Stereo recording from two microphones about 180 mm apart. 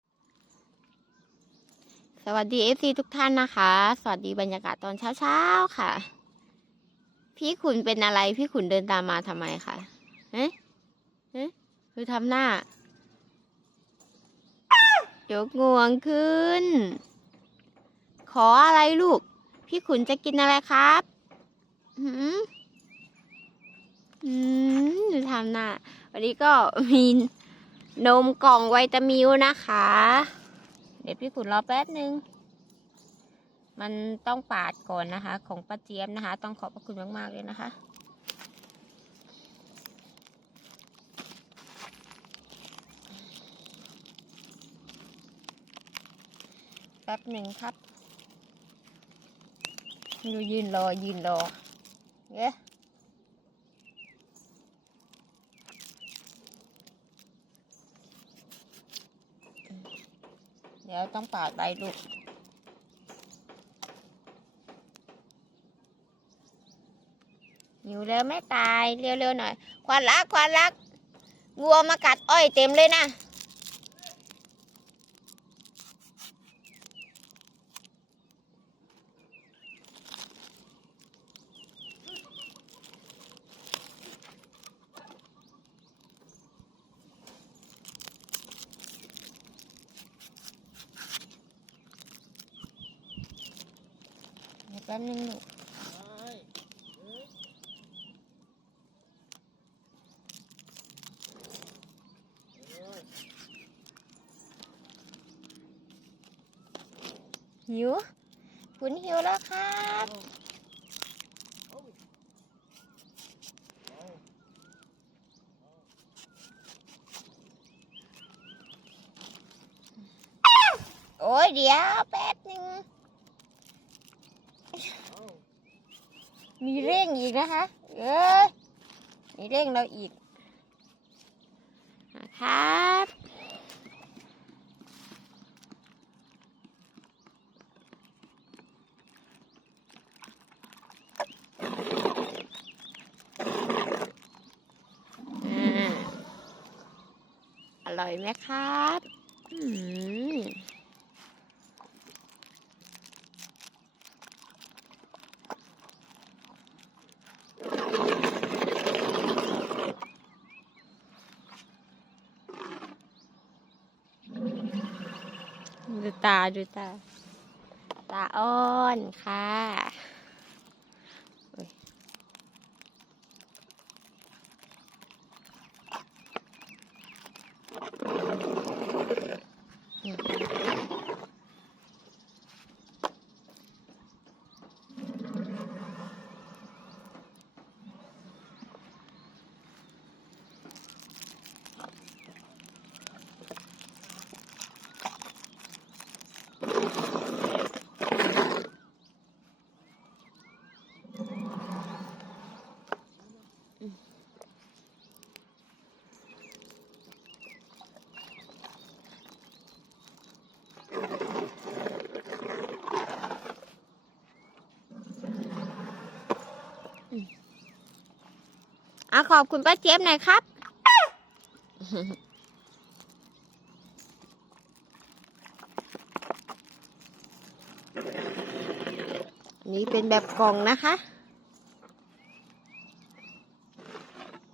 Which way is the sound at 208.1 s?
20° right (ahead or behind).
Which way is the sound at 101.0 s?
25° right (ahead or behind).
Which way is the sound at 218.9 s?
10° right (ahead or behind).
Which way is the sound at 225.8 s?
10° right (ahead or behind).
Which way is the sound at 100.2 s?
40° right (ahead or behind).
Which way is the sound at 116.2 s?
50° right (ahead or behind).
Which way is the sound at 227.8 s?
10° right (ahead or behind).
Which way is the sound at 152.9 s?
Centre (ahead or behind).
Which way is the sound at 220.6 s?
10° left (ahead or behind).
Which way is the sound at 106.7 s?
25° right (ahead or behind).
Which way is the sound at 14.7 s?
Centre (ahead or behind).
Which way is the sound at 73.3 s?
25° right (ahead or behind).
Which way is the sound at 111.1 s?
40° right (ahead or behind).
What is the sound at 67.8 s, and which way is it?
A woman's voice, 10° right (ahead or behind).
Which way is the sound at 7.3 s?
Centre (ahead or behind).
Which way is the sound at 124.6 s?
20° right (ahead or behind).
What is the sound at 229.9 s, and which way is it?
Speech, 15° right (ahead or behind).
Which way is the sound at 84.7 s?
40° right (ahead or behind).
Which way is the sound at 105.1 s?
25° right (ahead or behind).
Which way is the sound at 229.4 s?
20° right (ahead or behind).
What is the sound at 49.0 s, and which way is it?
Patter, 40° right (ahead or behind).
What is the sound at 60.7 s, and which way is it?
Speech, 25° right (ahead or behind).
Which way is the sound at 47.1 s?
15° right (ahead or behind).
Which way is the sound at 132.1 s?
5° right (ahead or behind).